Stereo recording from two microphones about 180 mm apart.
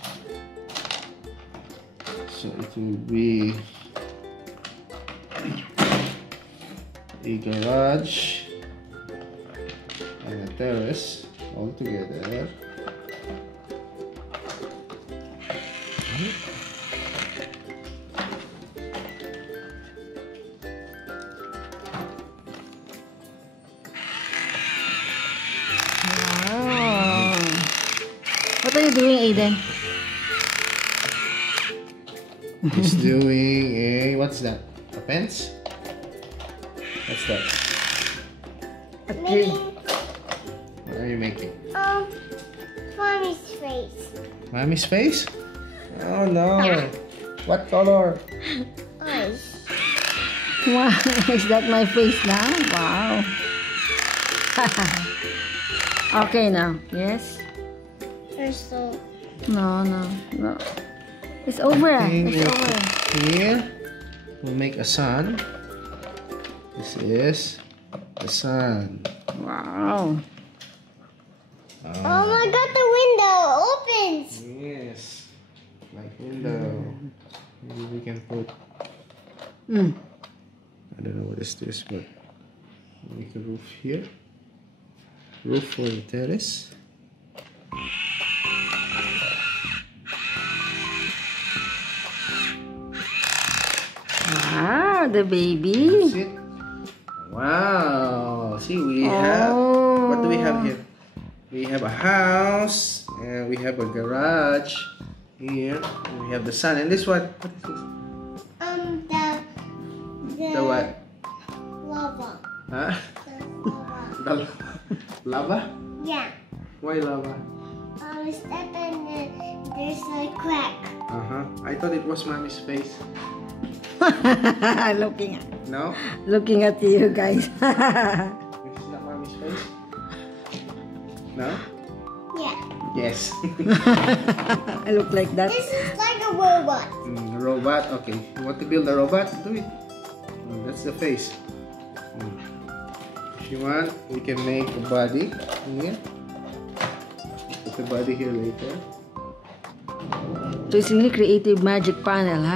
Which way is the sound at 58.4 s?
55° left (ahead or behind).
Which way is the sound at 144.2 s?
Centre (ahead or behind).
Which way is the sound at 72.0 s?
30° left (ahead or behind).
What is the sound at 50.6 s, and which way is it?
Speech, 5° left (ahead or behind).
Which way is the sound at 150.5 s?
Centre (ahead or behind).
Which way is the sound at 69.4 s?
10° right (ahead or behind).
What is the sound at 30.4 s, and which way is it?
Music, 5° left (ahead or behind).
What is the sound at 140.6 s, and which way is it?
Speech, 10° left (ahead or behind).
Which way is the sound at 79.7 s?
5° right (ahead or behind).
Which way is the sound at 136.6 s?
15° right (ahead or behind).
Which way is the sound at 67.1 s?
60° right (ahead or behind).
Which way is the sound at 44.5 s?
45° right (ahead or behind).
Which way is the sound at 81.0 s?
60° right (ahead or behind).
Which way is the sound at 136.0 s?
15° right (ahead or behind).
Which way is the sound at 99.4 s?
10° right (ahead or behind).